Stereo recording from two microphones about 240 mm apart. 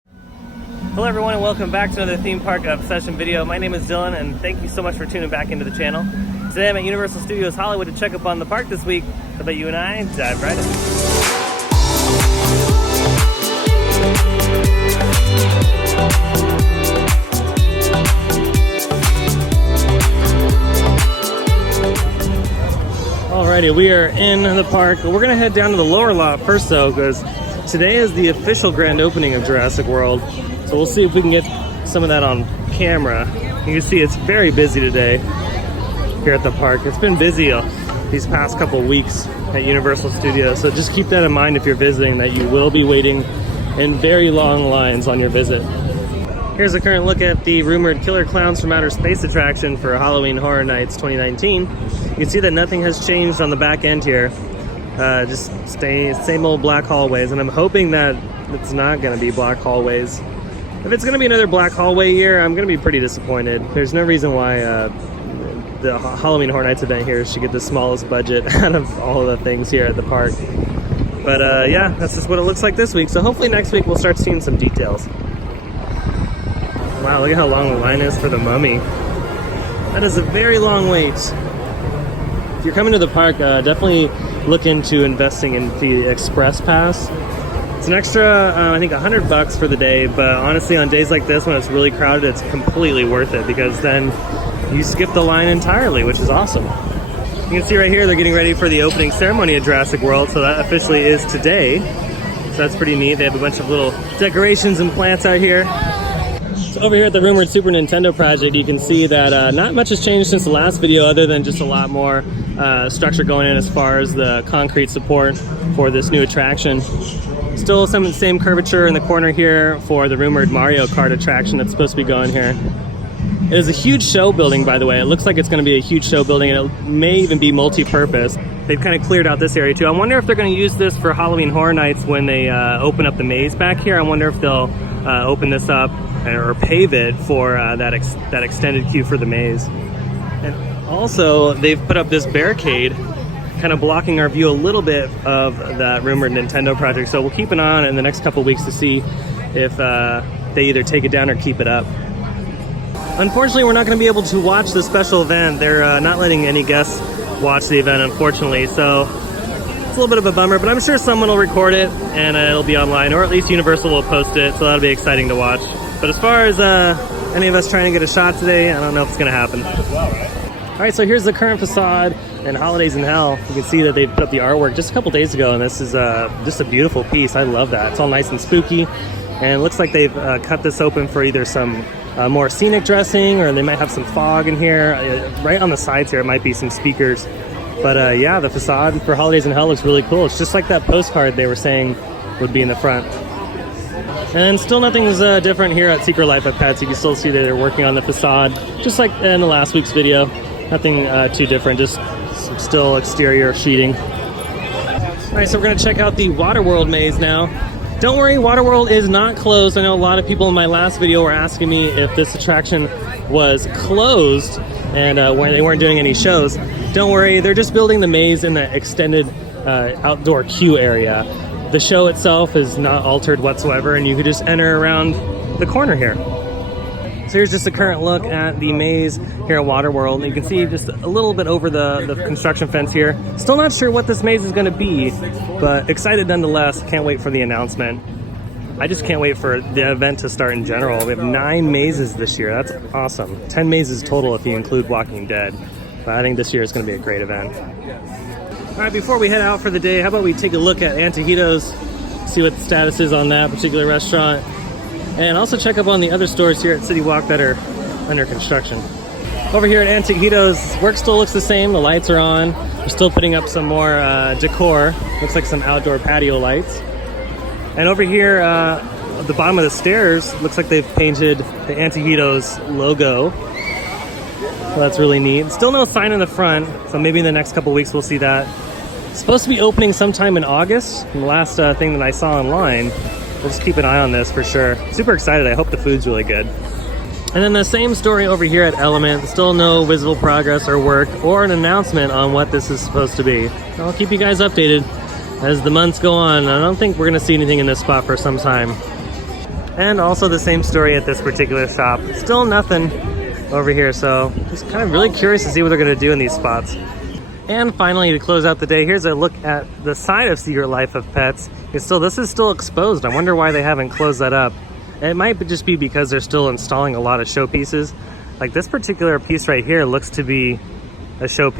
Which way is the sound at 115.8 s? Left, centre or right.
Centre.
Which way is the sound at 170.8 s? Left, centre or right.
Centre.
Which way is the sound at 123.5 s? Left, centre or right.
Centre.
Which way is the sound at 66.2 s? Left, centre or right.
Centre.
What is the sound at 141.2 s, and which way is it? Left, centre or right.
Speech, centre.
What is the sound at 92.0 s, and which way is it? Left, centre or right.
Speech, centre.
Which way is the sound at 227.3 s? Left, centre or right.
Centre.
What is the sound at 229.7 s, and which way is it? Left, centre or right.
Speech, centre.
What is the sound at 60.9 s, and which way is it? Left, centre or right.
Speech, centre.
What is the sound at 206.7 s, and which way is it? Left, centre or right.
Speech, centre.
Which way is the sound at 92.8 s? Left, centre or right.
Centre.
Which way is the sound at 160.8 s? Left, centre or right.
Centre.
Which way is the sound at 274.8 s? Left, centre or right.
Centre.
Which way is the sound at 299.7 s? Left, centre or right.
Centre.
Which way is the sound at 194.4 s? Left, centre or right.
Centre.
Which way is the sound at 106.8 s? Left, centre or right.
Right.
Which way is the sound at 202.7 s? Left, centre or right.
Centre.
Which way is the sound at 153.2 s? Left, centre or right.
Centre.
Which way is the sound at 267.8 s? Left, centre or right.
Centre.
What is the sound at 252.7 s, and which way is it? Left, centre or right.
Speech, centre.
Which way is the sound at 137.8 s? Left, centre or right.
Centre.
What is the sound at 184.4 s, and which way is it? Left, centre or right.
Speech, centre.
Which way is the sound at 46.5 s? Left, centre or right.
Centre.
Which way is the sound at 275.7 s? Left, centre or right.
Centre.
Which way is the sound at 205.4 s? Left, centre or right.
Centre.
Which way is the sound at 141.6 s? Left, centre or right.
Centre.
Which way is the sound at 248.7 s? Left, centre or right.
Centre.